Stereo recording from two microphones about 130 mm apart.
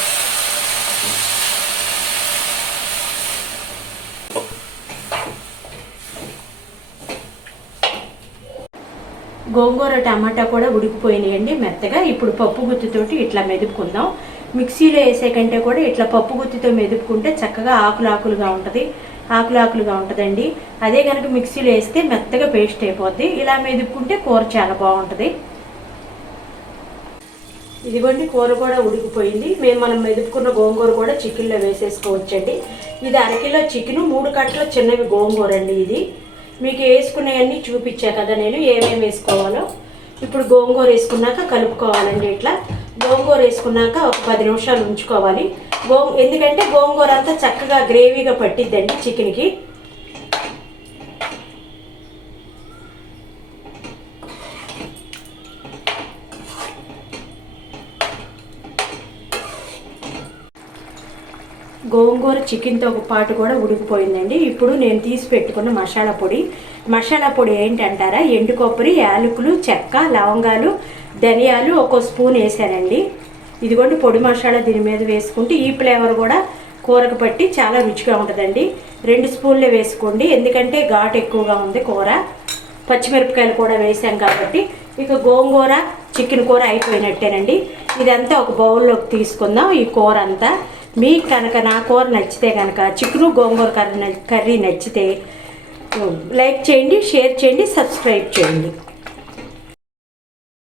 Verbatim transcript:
గోంగూర టమాటా కూడా ఉడికిపోయినాయండి మెత్తగా. ఇప్పుడు పప్పు గుత్తితోటి ఇట్లా మెదుపుకుందాం. మిక్సీలో వేసే కంటే కూడా ఇట్లా పప్పు గుత్తితో మెదుపుకుంటే చక్కగా ఆకులు ఆకులుగా ఉంటుంది, ఆకులు ఆకులుగా ఉంటుందండి. అదే కనుక మిక్సీలో వేస్తే మెత్తగా పేస్ట్ అయిపోద్ది. ఇలా మెదుపుకుంటే కూర చాలా బాగుంటుంది. ఇదిగోండి కూర కూడా ఉడికిపోయింది. మేము మనం మెదుపుకున్న గోంగూర కూడా చికెన్లో వేసేసుకోవచ్చండి. ఇది అరకిలో చికెను, మూడు కట్టలు చిన్నవి గోంగూర అండి. ఇది మీకు వేసుకునేవన్నీ చూపించా కదా నేను ఏమేమి వేసుకోవాలో. ఇప్పుడు గోంగూర వేసుకున్నాక కలుపుకోవాలండి. ఇట్లా గోంగూర వేసుకున్నాక ఒక పది నిమిషాలు ఉంచుకోవాలి. గో ఎందుకంటే గోంగూర అంతా చక్కగా గ్రేవీగా పట్టిద్దండి చికెన్కి. గోంగూర చికెన్తో ఒక పాటు కూడా ఉడికిపోయిందండి. ఇప్పుడు నేను తీసి పెట్టుకున్న మసాలా పొడి. మసాలా పొడి ఏంటంటారా, ఎండు కొబ్బరి, యాలకులు, చెక్క, లవంగాలు, ధనియాలు ఒక స్పూన్ వేసానండి. ఇదిగోండి పొడి మసాలా దీని మీద వేసుకుంటే ఈ ఫ్లేవర్ కూడా కూరకు పట్టి చాలా రుచిగా ఉంటుందండి. రెండు స్పూన్లే వేసుకోండి ఎందుకంటే ఘాటు ఎక్కువగా ఉంది కూర. పచ్చిమిరపకాయలు కూడా వేసాం కాబట్టి ఇక గోంగూర చికెన్ కూర అయిపోయినట్టేనండి. ఇదంతా ఒక బౌల్లోకి తీసుకుందాం. ఈ కూర అంతా మీకు కనుక నా కూర నచ్చితే కనుక చికెను గోంగూర కర్రీ కర్రీ నచ్చితే లైక్ చేయండి, షేర్ చేయండి, సబ్స్క్రైబ్ చేయండి.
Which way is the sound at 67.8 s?
55° right (ahead or behind).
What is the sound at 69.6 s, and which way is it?
A woman's voice, 55° right (ahead or behind).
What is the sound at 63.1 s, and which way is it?
A woman's voice, 35° right (ahead or behind).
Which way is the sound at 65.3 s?
45° right (ahead or behind).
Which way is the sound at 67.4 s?
65° right (ahead or behind).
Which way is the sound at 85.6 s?
50° right (ahead or behind).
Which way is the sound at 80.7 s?
50° right (ahead or behind).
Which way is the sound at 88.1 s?
55° right (ahead or behind).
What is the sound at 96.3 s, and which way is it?
A woman's voice, 45° right (ahead or behind).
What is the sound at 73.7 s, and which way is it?
A woman's voice, 60° right (ahead or behind).